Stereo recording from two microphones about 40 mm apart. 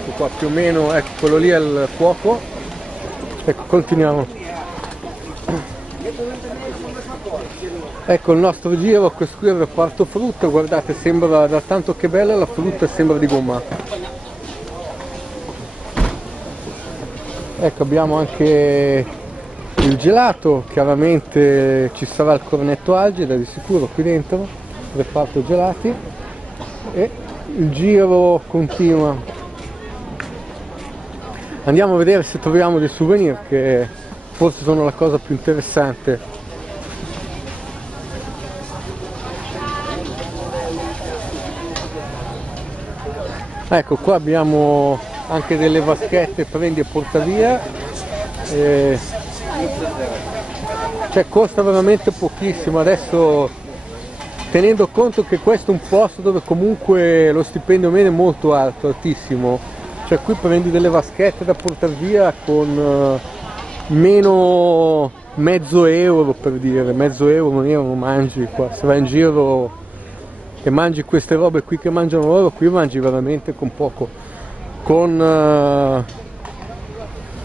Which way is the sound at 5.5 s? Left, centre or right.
Right.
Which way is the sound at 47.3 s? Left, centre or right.
Right.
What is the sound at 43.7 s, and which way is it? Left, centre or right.
Speech, right.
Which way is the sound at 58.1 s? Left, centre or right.
Right.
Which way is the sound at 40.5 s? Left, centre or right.
Left.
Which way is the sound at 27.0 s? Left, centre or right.
Right.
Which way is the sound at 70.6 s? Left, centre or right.
Right.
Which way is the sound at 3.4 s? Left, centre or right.
Right.